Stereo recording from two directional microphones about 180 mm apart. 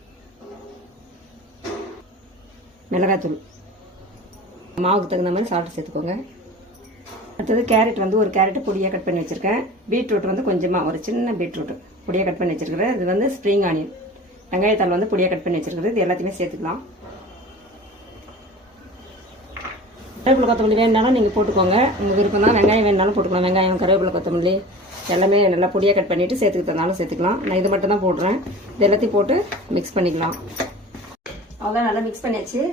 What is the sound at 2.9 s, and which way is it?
Speech, 45° right (ahead or behind).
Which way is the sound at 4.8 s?
35° right (ahead or behind).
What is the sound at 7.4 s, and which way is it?
Speech, 40° right (ahead or behind).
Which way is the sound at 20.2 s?
35° right (ahead or behind).